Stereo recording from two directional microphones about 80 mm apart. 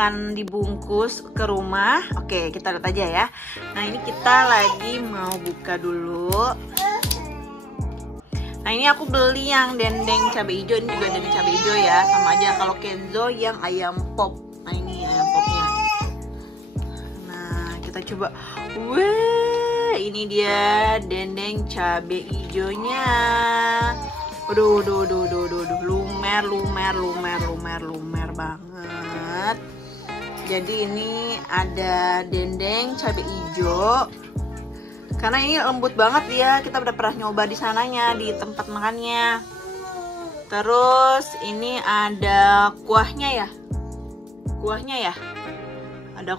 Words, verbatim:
akan dibungkus ke rumah. Oke, kita lihat aja ya. Nah, ini kita lagi mau buka dulu. Nah, ini aku beli yang dendeng cabai hijau. Ini juga dendeng cabai hijau ya. Sama aja kalau Kenzo yang ayam pop. Nah, ini ayam popnya. Nah, kita coba. Wah, ini dia dendeng cabai hijaunya. Waduh, duh, duh, duh, duh, duh, lumer, lumer, lumer, lumer, lumer banget. Jadi ini ada dendeng cabai hijau. Karena ini lembut banget ya. Kita udah pernah nyoba di sananya, di tempat makannya. Terus ini ada kuahnya ya. Kuahnya ya. Ada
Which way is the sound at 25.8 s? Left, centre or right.
Centre.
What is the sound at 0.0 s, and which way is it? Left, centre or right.
Speech, left.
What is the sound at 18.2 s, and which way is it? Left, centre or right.
Speech, left.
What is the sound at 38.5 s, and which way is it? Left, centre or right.
Speech, centre.